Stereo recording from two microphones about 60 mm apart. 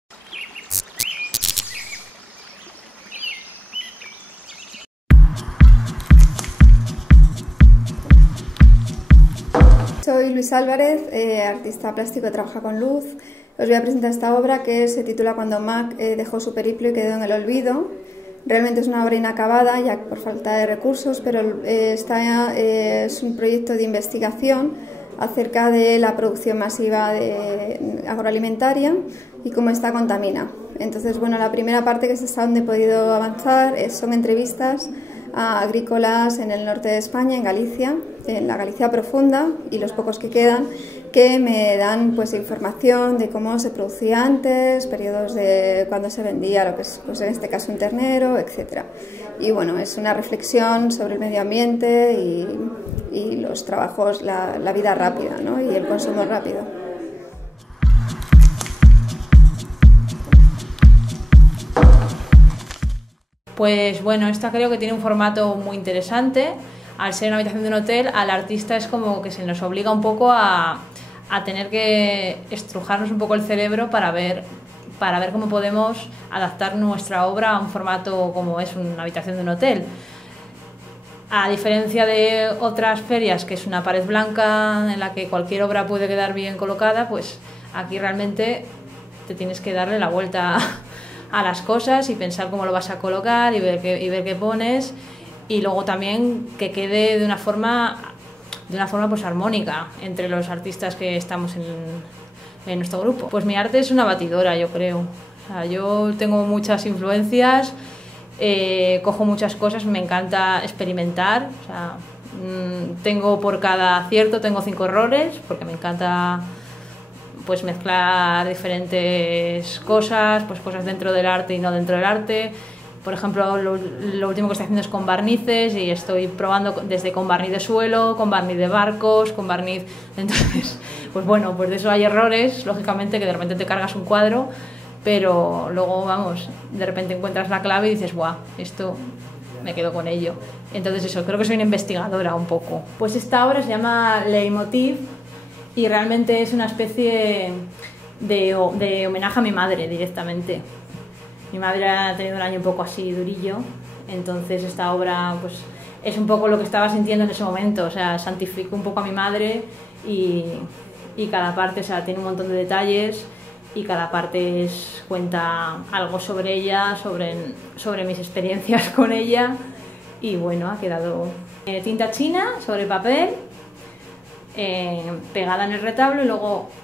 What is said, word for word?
Soy Luis Álvarez, eh, artista plástico que trabaja con luz. Os voy a presentar esta obra que se titula Cuando Mac eh, dejó su periplo y quedó en el olvido. Realmente es una obra inacabada, ya por falta de recursos, pero eh, está, eh, es un proyecto de investigación acerca de la producción masiva de agroalimentaria y cómo esta contamina. Entonces, bueno, la primera parte, que es hasta donde he podido avanzar, es, son entrevistas a agrícolas en el norte de España, en Galicia, en la Galicia profunda y los pocos que quedan, que me dan pues información de cómo se producía antes, periodos de cuando se vendía lo que es, pues en este caso un ternero, etcétera. Y bueno, es una reflexión sobre el medio ambiente y, y los trabajos, la, la vida rápida, ¿no? Y el consumo rápido. Pues bueno, esta creo que tiene un formato muy interesante. Al ser una habitación de un hotel, al artista es como que se nos obliga un poco a, a tener que estrujarnos un poco el cerebro para ver, para ver cómo podemos adaptar nuestra obra a un formato como es una habitación de un hotel. A diferencia de otras ferias, que es una pared blanca en la que cualquier obra puede quedar bien colocada, pues aquí realmente te tienes que darle la vuelta a las cosas y pensar cómo lo vas a colocar y ver qué, y ver qué pones, y luego también que quede de una forma, de una forma pues armónica entre los artistas que estamos en, en nuestro grupo. Pues mi arte es una batidora, yo creo. O sea, yo tengo muchas influencias, eh, cojo muchas cosas, me encanta experimentar. O sea, mmm, tengo por cada acierto tengo cinco errores, porque me encanta pues mezclar diferentes cosas, pues cosas dentro del arte y no dentro del arte. Por ejemplo, lo, lo último que estoy haciendo es con barnices, y estoy probando desde con barniz de suelo, con barniz de barcos, con barniz... Entonces, pues bueno, pues de eso hay errores, lógicamente, que de repente te cargas un cuadro, pero luego, vamos, de repente encuentras la clave y dices, ¡guau! Esto me quedo con ello. Entonces eso, creo que soy una investigadora un poco. Pues esta obra se llama Leitmotiv, y realmente es una especie de, de homenaje a mi madre directamente. Mi madre ha tenido un año un poco así durillo, entonces esta obra pues es un poco lo que estaba sintiendo en ese momento. O sea, santifico un poco a mi madre y, y cada parte, o sea, tiene un montón de detalles y cada parte es, cuenta algo sobre ella, sobre, sobre mis experiencias con ella, y bueno, ha quedado eh, tinta china sobre papel, Eh, pegada en el retablo, y luego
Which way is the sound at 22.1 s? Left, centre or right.
Left.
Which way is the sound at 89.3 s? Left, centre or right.
Centre.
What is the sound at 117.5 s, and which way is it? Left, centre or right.
A man's voice, centre.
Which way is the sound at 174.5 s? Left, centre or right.
Left.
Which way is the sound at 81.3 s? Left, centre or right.
Centre.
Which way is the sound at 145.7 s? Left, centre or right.
Left.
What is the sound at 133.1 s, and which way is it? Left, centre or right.
Speech, centre.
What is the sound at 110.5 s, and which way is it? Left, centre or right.
Speech, centre.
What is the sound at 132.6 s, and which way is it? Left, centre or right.
Speech, left.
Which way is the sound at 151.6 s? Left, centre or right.
Left.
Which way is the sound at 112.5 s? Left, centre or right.
Centre.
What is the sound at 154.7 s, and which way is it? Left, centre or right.
A woman's voice, left.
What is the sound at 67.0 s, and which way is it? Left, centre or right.
A woman's voice, centre.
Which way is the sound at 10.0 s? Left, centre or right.
Left.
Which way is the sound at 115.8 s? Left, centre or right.
Centre.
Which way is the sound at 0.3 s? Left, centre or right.
Centre.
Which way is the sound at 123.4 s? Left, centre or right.
Centre.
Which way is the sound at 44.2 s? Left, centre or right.
Left.